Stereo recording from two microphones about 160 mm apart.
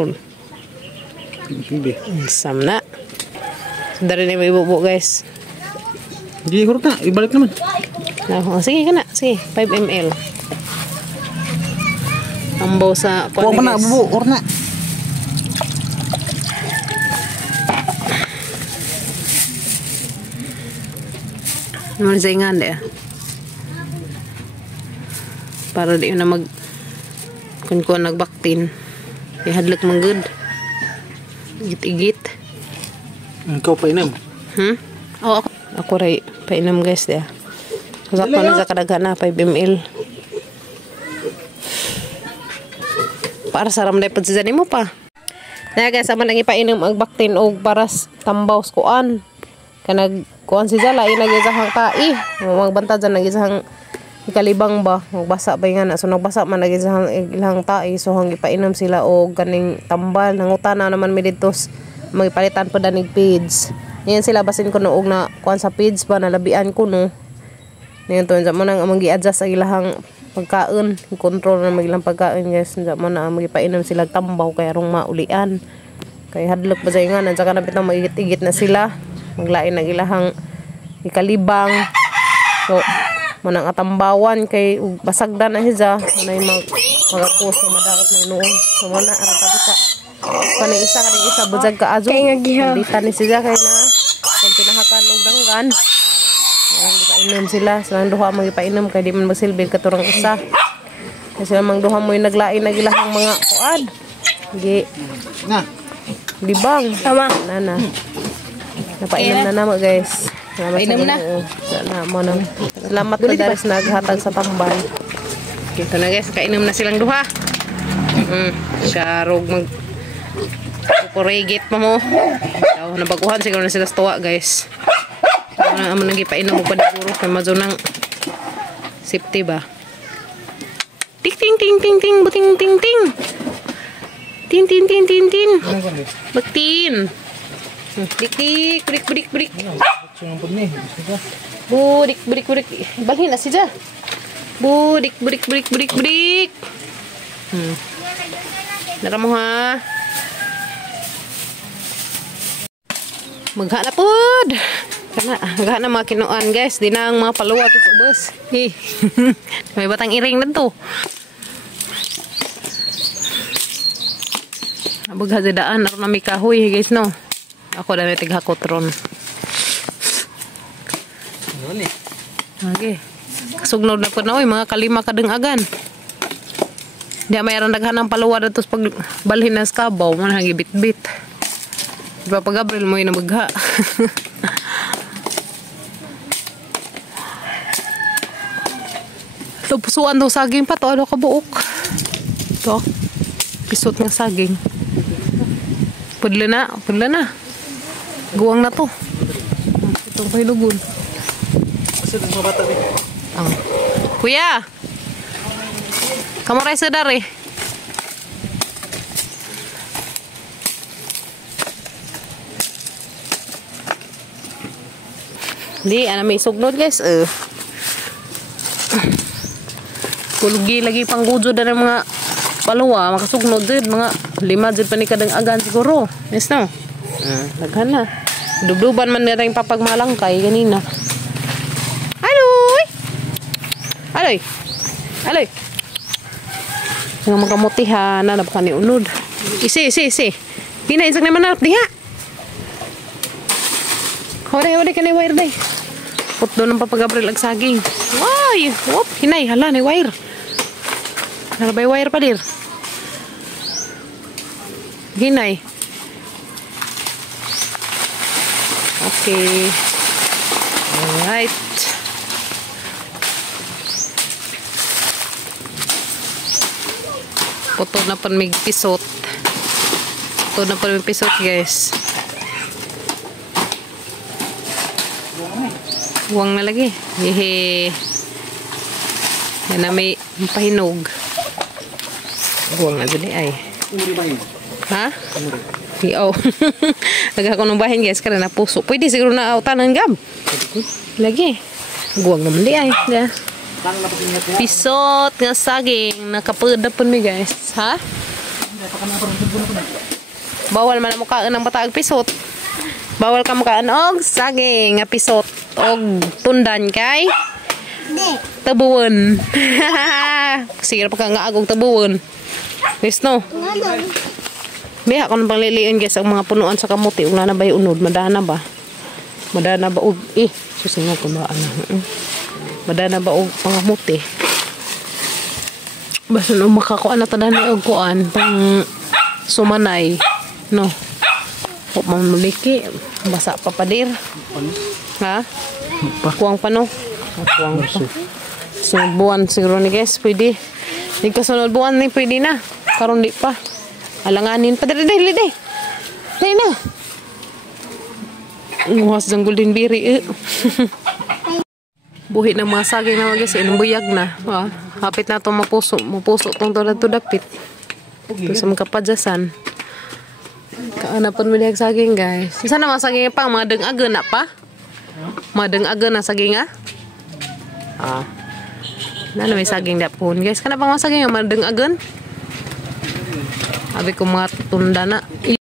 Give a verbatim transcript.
Sam na. Dari na may bubo guys. Hindi hurot na, ibalik naman. No, sige ka na, sige, five milliliters. Ambaw sa kuwan na guys. Bubo, hurot na. Naman sa ingan de. Para di na mag kun kuan nagbaktin. Ihadlok man good. Igit-igit. Ikaw painom? Hmm? Oo, ako. Ako rin painom guys dia. Kasako na sa kadagana, five milliliters. Para saram na ipagsisanin mo pa. Na guys, aman lang ipainom ang baktin o para tambaw sa kuan. Kanag kuan si Jala, yung nag-isahang tai. Magbanta dyan, nag-isahang ikalibang ba. Magbasa ba nga na. So nagbasa man nag-isahang ilang tai. So hang ipainom sila o ganing tambal. Nangutana naman may ditos. Magpalitan po danig page. Yan sila basin ko noog na kuan sa page ba nalabian ko no. Yan to mo nang amang gi-adjust ang ilahang pagkaon, control na magilang pagkaon guys. Sa mo na magipainom sila tambaw kay arong maulian. Kay hadlok ba nga nan saka nabitaw magigit-igit na sila. Maglain nag ilahang ikalibang. So manang atambawan kay basagdan na hiza nay mag magapos madakot na noon. So wala ara ta kani isa kani isa bujag ka azo dita ni siya kay na kung pinahakan og danggan ang ipainom sila silang duha magipainom kay di man magsilbi katurang isa kasi sila mang duha moy naglain nagilahang mga kuad gi na libang tama nana napainom na namo guys napainom na na mo nang salamat na daris naghatag sa tambal kita na guys kainom na silang duha mm syarog mag kukurigit pa mo. So, nabaguhan siguro na sila sa tuwa guys. Ano naman nang ipainom mo pa diguro kay madyo ng safety ba. Ting ting ting ting ting buting ting ting. Tin tin tin tin tin. Baktin. Dik dik brik brik brik. Budik brik brik. Balhin na siya. Budik brik brik brik brik. Hmm. Dara mo ha. Magha na pod. Kana, magha na mga kinuan guys. Di na ang mga paluwa to sa bus. Eh. May batang iring na to. Abag hadaan aron na may kahoy guys no. Ako dami tighakot ron. Ano ni? Okay. Kasugnod na po na oy mga kalima kadang-agan. Di mayroon naghanang paluwa dito pag balhin na sa kabaw man hang ibit-bit. Diba pag Gabriel mo yung nabagha. Ito pusuan daw saging pa to. Ano ka buok? Ito. Pisot ng saging. Pudla na. Pudla na. Guwang na to. Itong pahilugon. Oh. Kuya! Kamu rin sa dari. Di, ano may sugnod guys. Uh. Kulugi lagi panggudzo na ng mga paluwa. Makasugnod din. Mga lima din pa ni kadang agan siguro. Yes no? Uh, Laghan na. Dubduban man nila yung papagmalangkay kanina. Aloy! Aloy! Aloy! Nga magamutihan na napaka ni unod. Isi, isi, isi. Hinainsag naman na. Diha! Horay, horay ka na yung wire day. Put doon ang papagabril ag saging. Ay! Whoop! Hinay, hala na yung wire. Narabay wire pa dir. Hinay. Okay. Alright. Puto na pa may pisot. Puto na pa may pisot guys. Huwang na lagi. Hehe. Yan na may pahinog. Huwang na dali ay. Ha? Oh. Lagay ko ng bahin guys. Kaya na puso. Pwede siguro na tanan gam. Lagi. Huwang naman di ay. Pisot nga saging. Nakapagda po mi guys. Ha? Bawal man ang mukhaan ng mataag pisot. Bawal ka mukhaan og saging nga pisot. Og tundan kay tabuan. Sige pa ka nga agog tabuan. Yes no? Biha ko nang pangliliin guys ang mga punuan sa kamuti. Kung na ba yung unod, madana ba? Madana ba og eh, susingog ko ba ano? Madana ba og pangamuti? Basta no makakuan na tadani og kuan pang sumanay, no? Ko mamuliki, basa pa padir. Ha? Kuwang pa no? Kuwang pa. Sunod buwan siguro ni guys, pwede. Di kasunod buwan ni pwede na. Karon di pa. Alanganin pa dali dali dali. Dali na. Nguhas ng golden berry. Eh. Buhi ng mga saging na guys, inubuyag na. Ah, hapit na itong mapuso. Mapuso itong tulad-tudapit. Ito sa mga kapadyasan. Kaanapan mo dihag saging guys. Isa na mga saging pa, mga deng-aga na pa. Mga deng-aga na saging ah. Ah. Na may saging dapon guys. Kana pa mga saging mga deng-agan. Abi ko mga tunda na.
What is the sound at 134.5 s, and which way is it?
Speech, centre (ahead or behind).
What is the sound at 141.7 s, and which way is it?
Speech, 20° right (ahead or behind).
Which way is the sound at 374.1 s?
15° left (ahead or behind).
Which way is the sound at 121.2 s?
Centre (ahead or behind).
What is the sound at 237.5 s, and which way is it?
Speech, 15° left (ahead or behind).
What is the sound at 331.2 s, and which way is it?
Dog, 90° left.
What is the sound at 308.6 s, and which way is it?
Speech, 5° left (ahead or behind).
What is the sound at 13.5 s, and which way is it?
Speech, 15° right (ahead or behind).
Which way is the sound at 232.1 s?
5° left (ahead or behind).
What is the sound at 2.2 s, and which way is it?
Speech, 5° right (ahead or behind).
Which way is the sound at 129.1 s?
Centre (ahead or behind).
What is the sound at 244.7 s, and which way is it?
Speech, 25° right (ahead or behind).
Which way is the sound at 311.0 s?
10° right (ahead or behind).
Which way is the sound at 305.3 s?
15° left (ahead or behind).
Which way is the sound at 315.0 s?
Centre (ahead or behind).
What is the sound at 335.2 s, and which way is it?
Speech, 5° right (ahead or behind).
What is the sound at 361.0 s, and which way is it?
Speech, 25° left (ahead or behind).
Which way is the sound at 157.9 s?
20° right (ahead or behind).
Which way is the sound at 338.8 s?
15° left (ahead or behind).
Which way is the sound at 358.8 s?
10° left (ahead or behind).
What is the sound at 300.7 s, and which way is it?
Speech, 10° right (ahead or behind).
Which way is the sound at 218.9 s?
10° left (ahead or behind).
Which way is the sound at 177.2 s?
Centre (ahead or behind).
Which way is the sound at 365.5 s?
20° left (ahead or behind).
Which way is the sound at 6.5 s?
5° right (ahead or behind).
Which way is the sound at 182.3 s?
5° right (ahead or behind).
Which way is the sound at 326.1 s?
10° left (ahead or behind).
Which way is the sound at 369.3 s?
Centre (ahead or behind).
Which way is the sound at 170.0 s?
15° left (ahead or behind).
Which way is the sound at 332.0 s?
15° right (ahead or behind).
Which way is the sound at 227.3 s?
15° right (ahead or behind).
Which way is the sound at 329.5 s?
5° right (ahead or behind).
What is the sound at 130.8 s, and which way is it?
Speech, centre (ahead or behind).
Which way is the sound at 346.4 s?
25° right (ahead or behind).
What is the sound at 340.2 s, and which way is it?
Speech, centre (ahead or behind).